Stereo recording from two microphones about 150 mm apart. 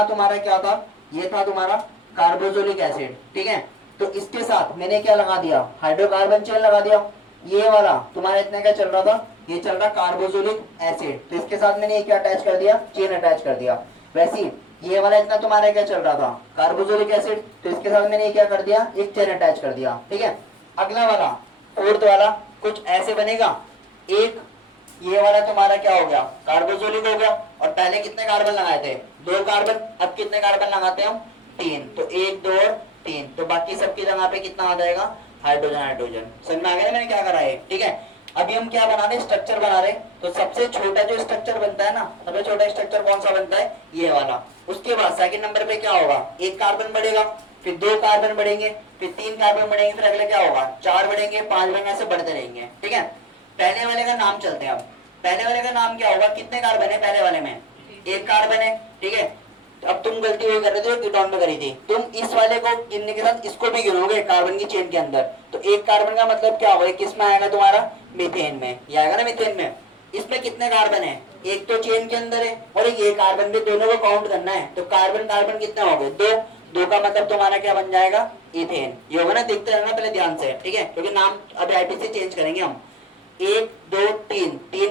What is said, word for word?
तुम्हारा क्या था, ये था तुम्हारा कार्बोक्सिलिक एसिड, ठीक है। तो इसके साथ मैंने क्या लगा दिया, हाइड्रोकार्बन चेन लगा दिया। ये वाला तुम्हारा इतने का चल रहा था, ये चल रहा कार्बोक्सिलिक एसिड, तो इसके साथ मैंने ये क्या अटैच कर दिया, चेन अटैच कर दिया। वैसे ही ये वाला इतना तुम्हारा क्या चल रहा था, कार्बोक्सिलिक एसिड, तो इसके साथ मैंने ये क्या कर दिया, एक चेन अटैच कर दिया, ठीक है। अगला वाला फोर्थ वाला कुछ ऐसे बनेगा, एक ये वाला तुम्हारा क्या हो गया, कार्बोक्सिलिक हो गया, और पहले कितने कार्बन लगाए थे, दो कार्बन, अब कितने कार्बन लगाते हैं हम, तीन, तो एक दो और तीन, तो बाकी सबकी जगह पे कितना आ जाएगा, हाइड्रोजन हाइड्रोजन। समझ में आ गया मैंने क्या करा है, ठीक है। अभी हम क्या बना रहे, स्ट्रक्चर बना रहे। तो सबसे छोटा जो स्ट्रक्चर बनता है ना, सबसे छोटा स्ट्रक्चर कौन सा बनता है, ये वाला। उसके बाद सेकंड नंबर पे क्या होगा, एक कार्बन बढ़ेगा, फिर दो कार्बन बढ़ेंगे, फिर तीन कार्बन बढ़ेंगे, फिर अगले क्या होगा, चार बढ़ेंगे, पांच बढ़ेंगे, ऐसे बढ़ते रहेंगे, ठीक है। पहले वाले का नाम चलते हैं अब। पहले वाले का नाम क्या होगा, कितने कार्बन है पहले वाले में, एक कार्बन है, ठीक है। अब तुम गलती वही कर रहे थे, कीटोन में करी थी, तुम इस वाले को गिनने के साथ इसको भी गिनोगे कार्बन की चेन के अंदर, तो एक कार्बन का मतलब क्या होगा, किस में आएगा तुम्हारा, मीथेन में, ये आएगा ना मीथेन में। इसमें कितने कार्बन है, एक तो चेन के अंदर है और एक ये कार्बन भी, दोनों को काउंट करना है, तो कार्बन कार्बन कितने हो गए, दो, दो का मतलब तुम्हारा क्या बन जाएगा, इथेन। ये होगा ना, देखते रहना पहले ध्यान से, ठीक है, क्योंकि नाम अभी आईपीसी चेंज करेंगे हम। एक दो तीन, तीन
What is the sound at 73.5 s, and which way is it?
Speech, 35° right (ahead or behind).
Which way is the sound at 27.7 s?
40° right (ahead or behind).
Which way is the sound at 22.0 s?
Centre (ahead or behind).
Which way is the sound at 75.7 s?
40° right (ahead or behind).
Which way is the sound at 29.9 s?
40° right (ahead or behind).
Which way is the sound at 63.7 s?
40° right (ahead or behind).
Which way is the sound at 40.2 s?
35° right (ahead or behind).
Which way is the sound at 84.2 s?
40° right (ahead or behind).